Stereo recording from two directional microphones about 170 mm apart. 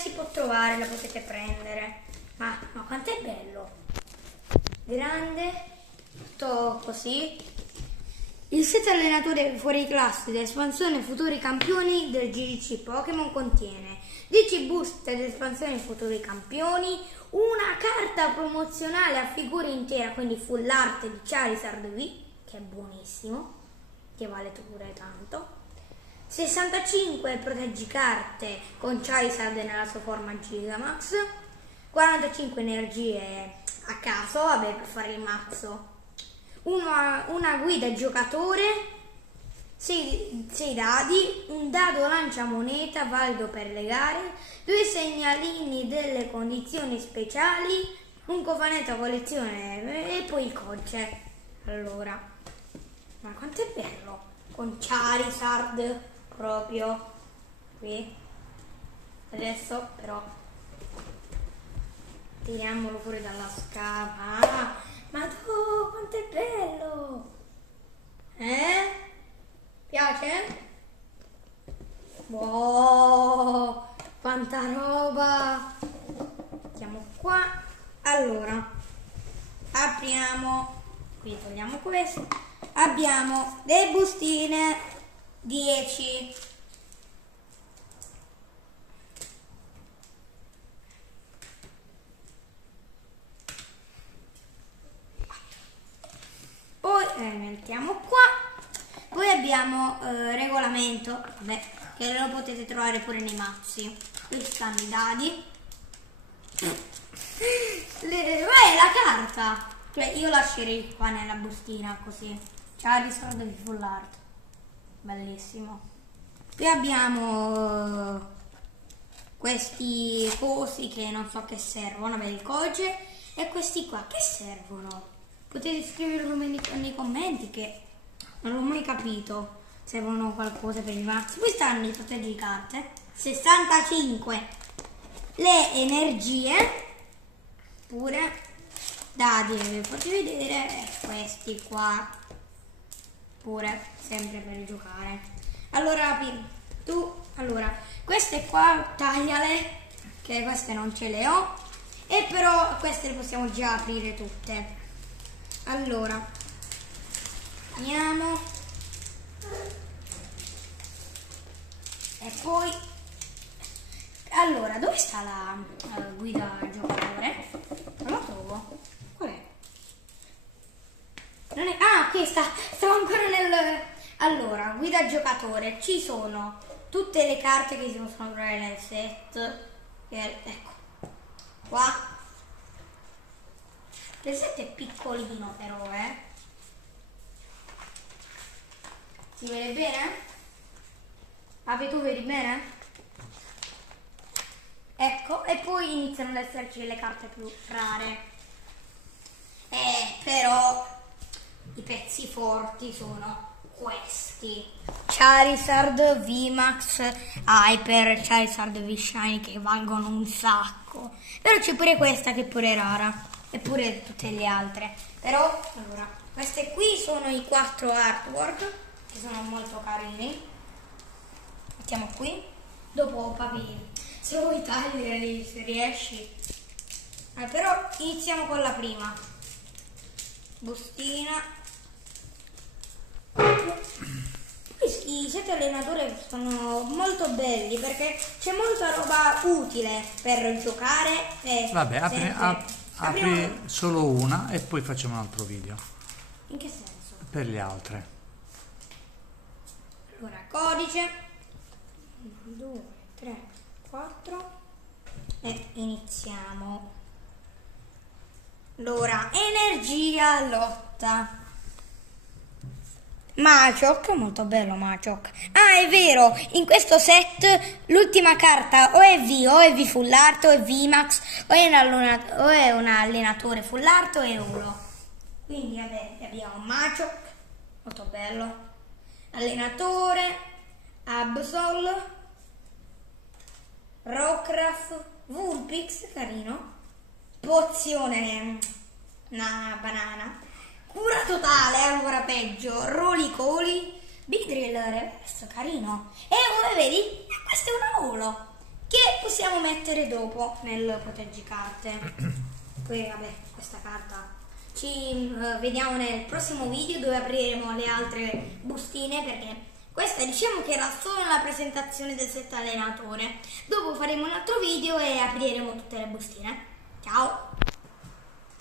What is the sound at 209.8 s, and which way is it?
A woman's voice, 30° right (ahead or behind).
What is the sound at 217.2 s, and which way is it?
A woman's voice, 60° right (ahead or behind).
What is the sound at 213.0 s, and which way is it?
A woman's voice, 50° right (ahead or behind).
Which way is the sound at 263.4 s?
45° right (ahead or behind).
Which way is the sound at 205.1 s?
10° right (ahead or behind).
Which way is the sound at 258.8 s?
35° right (ahead or behind).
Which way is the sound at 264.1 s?
60° right (ahead or behind).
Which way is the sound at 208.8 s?
45° right (ahead or behind).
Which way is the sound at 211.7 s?
35° right (ahead or behind).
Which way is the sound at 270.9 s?
70° right (ahead or behind).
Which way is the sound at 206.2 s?
50° right (ahead or behind).